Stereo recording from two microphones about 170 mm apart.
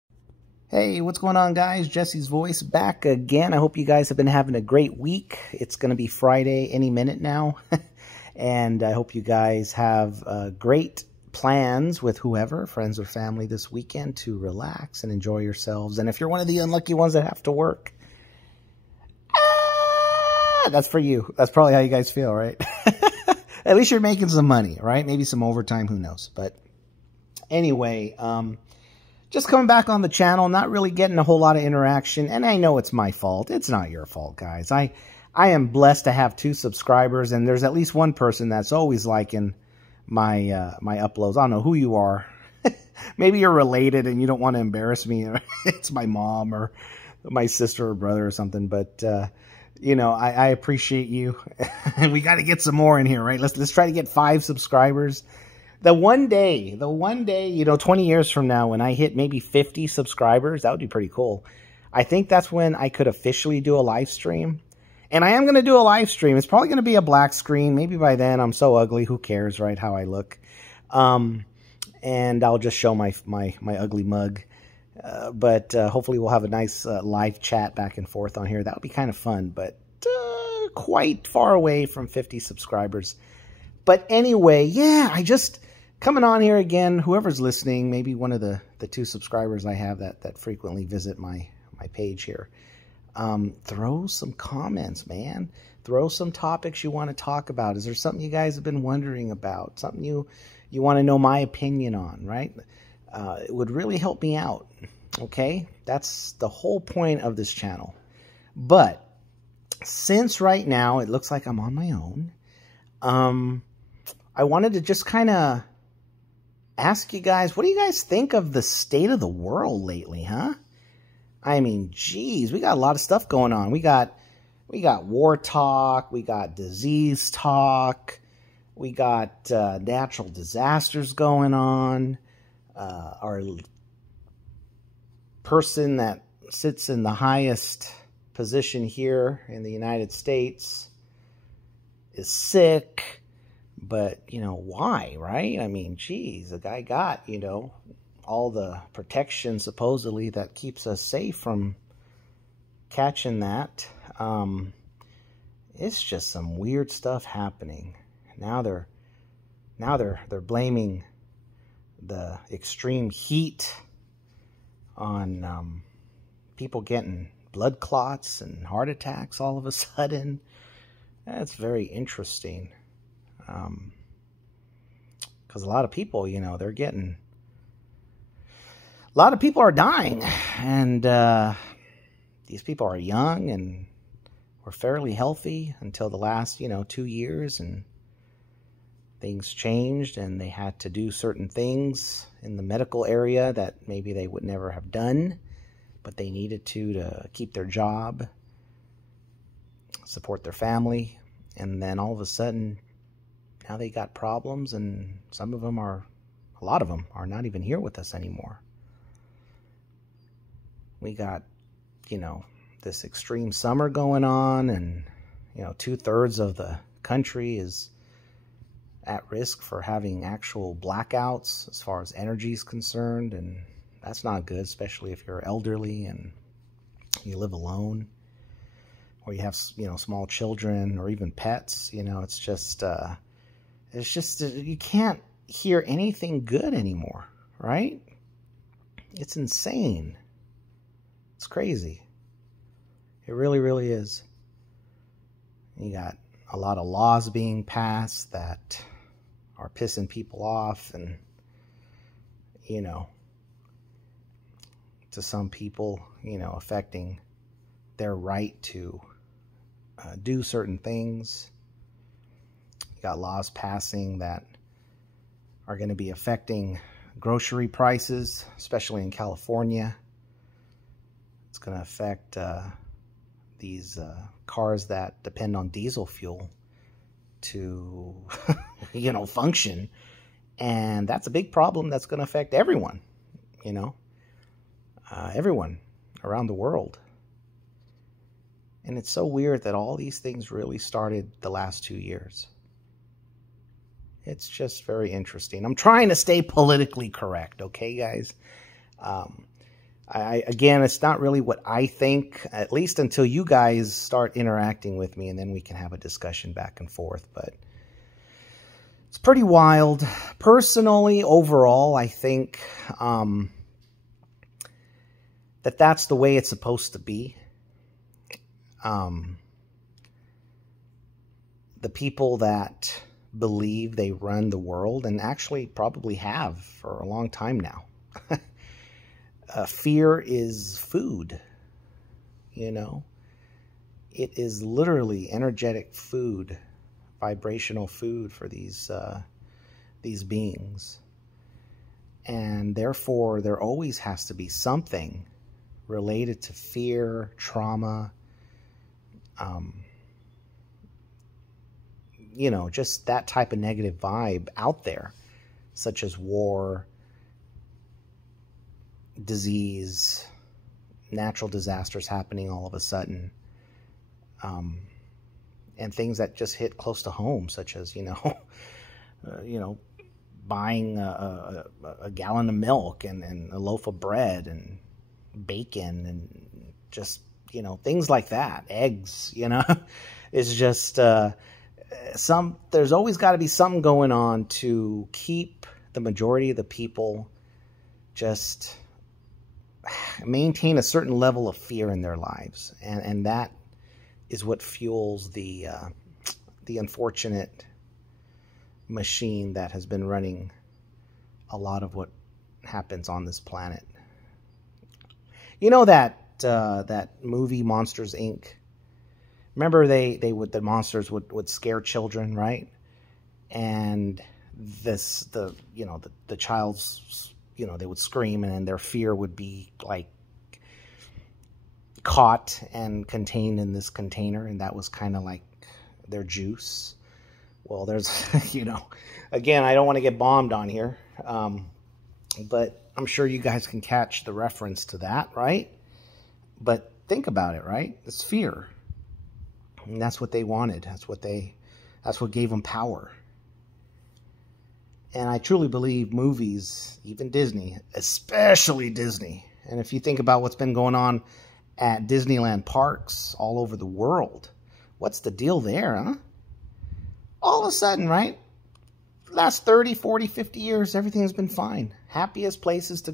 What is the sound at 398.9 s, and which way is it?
Speech, 15° left (ahead or behind).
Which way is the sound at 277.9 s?
15° left (ahead or behind).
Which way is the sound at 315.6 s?
15° left (ahead or behind).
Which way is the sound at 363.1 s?
5° left (ahead or behind).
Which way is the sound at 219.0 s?
15° left (ahead or behind).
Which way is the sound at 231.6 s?
15° left (ahead or behind).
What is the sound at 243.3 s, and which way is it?
Speech, 15° left (ahead or behind).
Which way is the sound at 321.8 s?
15° left (ahead or behind).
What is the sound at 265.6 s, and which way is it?
Speech, 15° left (ahead or behind).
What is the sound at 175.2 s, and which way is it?
Speech, 15° left (ahead or behind).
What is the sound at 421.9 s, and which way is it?
Speech, 15° left (ahead or behind).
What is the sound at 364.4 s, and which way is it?
Speech, 15° left (ahead or behind).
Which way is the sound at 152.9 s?
15° left (ahead or behind).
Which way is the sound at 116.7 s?
20° left (ahead or behind).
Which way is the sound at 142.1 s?
15° left (ahead or behind).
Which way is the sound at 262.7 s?
15° left (ahead or behind).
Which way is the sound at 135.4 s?
15° left (ahead or behind).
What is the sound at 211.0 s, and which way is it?
Speech, 15° left (ahead or behind).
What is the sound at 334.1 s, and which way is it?
Speech, 15° left (ahead or behind).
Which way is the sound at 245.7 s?
15° left (ahead or behind).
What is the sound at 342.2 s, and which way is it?
Speech, 15° left (ahead or behind).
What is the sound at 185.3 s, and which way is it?
Speech, 15° left (ahead or behind).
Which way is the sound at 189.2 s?
15° left (ahead or behind).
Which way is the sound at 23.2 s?
15° left (ahead or behind).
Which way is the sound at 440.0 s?
20° left (ahead or behind).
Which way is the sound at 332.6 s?
15° left (ahead or behind).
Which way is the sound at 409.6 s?
10° left (ahead or behind).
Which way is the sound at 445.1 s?
20° left (ahead or behind).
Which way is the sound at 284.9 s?
15° left (ahead or behind).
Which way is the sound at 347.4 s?
15° left (ahead or behind).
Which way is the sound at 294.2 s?
15° left (ahead or behind).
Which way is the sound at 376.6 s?
10° left (ahead or behind).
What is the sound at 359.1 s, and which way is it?
Speech, 20° left (ahead or behind).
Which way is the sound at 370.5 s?
15° left (ahead or behind).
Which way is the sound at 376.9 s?
15° left (ahead or behind).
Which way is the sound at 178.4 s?
15° left (ahead or behind).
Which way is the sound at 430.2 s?
15° left (ahead or behind).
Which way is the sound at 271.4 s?
15° left (ahead or behind).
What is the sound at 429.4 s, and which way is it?
Speech, centre (ahead or behind).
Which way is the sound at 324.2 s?
15° left (ahead or behind).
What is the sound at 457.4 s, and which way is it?
Speech, 20° left (ahead or behind).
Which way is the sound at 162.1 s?
15° left (ahead or behind).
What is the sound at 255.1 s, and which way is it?
Speech, 15° left (ahead or behind).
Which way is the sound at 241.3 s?
15° left (ahead or behind).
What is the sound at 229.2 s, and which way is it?
Speech, 15° left (ahead or behind).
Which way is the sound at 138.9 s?
15° left (ahead or behind).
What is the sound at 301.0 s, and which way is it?
Speech, 15° left (ahead or behind).